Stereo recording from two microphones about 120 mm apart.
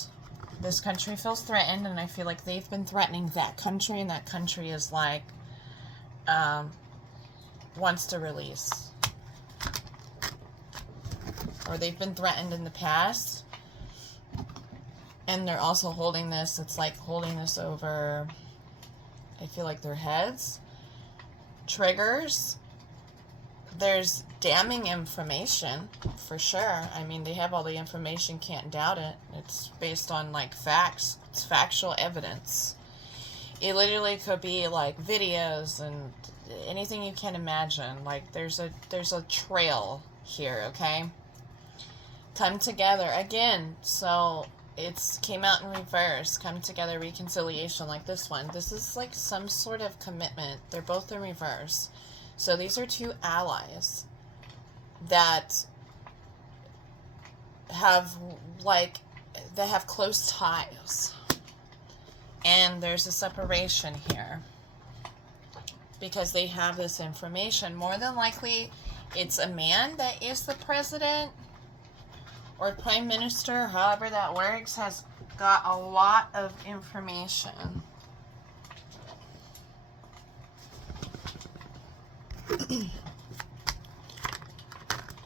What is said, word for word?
this country feels threatened, and I feel like they've been threatening that country, and that country is like, um, wants to release. Or they've been threatened in the past, and they're also holding this, it's like holding this over, I feel like their heads. Triggers. There's damning information, for sure. I mean, they have all the information, can't doubt it. It's based on, like, facts. It's factual evidence. It literally could be, like, videos and anything you can imagine. Like, there's a, there's a trail here, okay? Come together. Again, so it's came out in reverse. Come together, reconciliation, like this one. This is, like, some sort of commitment. They're both in reverse. So these are two allies that have, like, they have close ties. And there's a separation here. Because they have this information. More than likely, it's a man that is the president or prime minister, however that works, has got a lot of information.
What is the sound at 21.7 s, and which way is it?
Speech, 55° left (ahead or behind).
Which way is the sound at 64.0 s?
15° left (ahead or behind).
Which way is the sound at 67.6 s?
15° left (ahead or behind).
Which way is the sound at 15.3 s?
55° left (ahead or behind).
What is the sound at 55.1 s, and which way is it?
Speech, 50° left (ahead or behind).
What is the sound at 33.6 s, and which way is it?
Speech, 55° left (ahead or behind).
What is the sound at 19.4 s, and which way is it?
Speech, 55° left (ahead or behind).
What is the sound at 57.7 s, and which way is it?
A woman's voice, 55° left (ahead or behind).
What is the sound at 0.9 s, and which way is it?
A woman's voice, 25° right (ahead or behind).